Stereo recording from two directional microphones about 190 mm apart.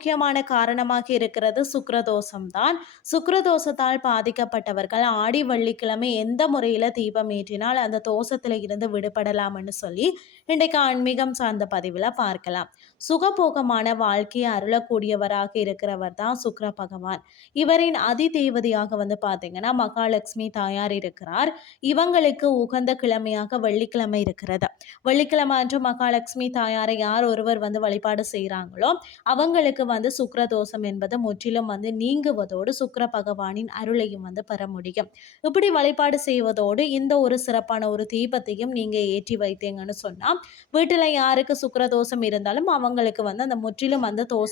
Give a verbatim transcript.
முக்கியமான காரணமாக இருக்கிறது சுக்கிரதோஷம் தான். சுக்கிரதோஷத்தால் பாதிக்கப்பட்டவர்கள் ஆடி வெள்ளிக்கிழமை எந்த முறையில் தீபம் ஏற்றினால் அந்த தோஷத்தில் இருந்து விடுபடலாம்னு சொல்லி இன்றைக்கு ஆன்மீகம் சார்ந்த பதிவில் பார்க்கலாம். சுகபோகமான வாழ்க்கையை அருளக்கூடியவராக இருக்கிறவர் தான் சுக்கிர பகவான். இவரின் அதி தேவதையாக வந்து பார்த்தீங்கன்னா மகாலட்சுமி தாயார் இருக்கிறார். இவங்களுக்கு உகந்த கிழமையாக வெள்ளிக்கிழமை இருக்கிறது. வெள்ளிக்கிழமை அன்று மகாலட்சுமி தாயாரை யார் ஒருவர் வந்து வழிபாடு செய்கிறாங்களோ அவங்களுக்கு வந்து சுக்கிரதோஷம் என்பது முற்றிலும் வந்து நீங்குவதோடு சுக்கிர பகவானின் அருளையும் வந்து பெற முடியும். இப்படி வழிபாடு செய்வதோடு இந்த ஒரு சிறப்பான ஒரு தீபத்தையும் நீங்க ஏற்றி வைத்தீங்கன்னு சொன்னா வீட்டுல யாருக்கு சுக்கிரதோஷம் இருந்தாலும் அவங்களுக்கு வந்து அந்த முற்றிலும் அந்த தோஷம்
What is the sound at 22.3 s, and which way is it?
A woman's voice, 35° left (ahead or behind).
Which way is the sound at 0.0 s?
35° left (ahead or behind).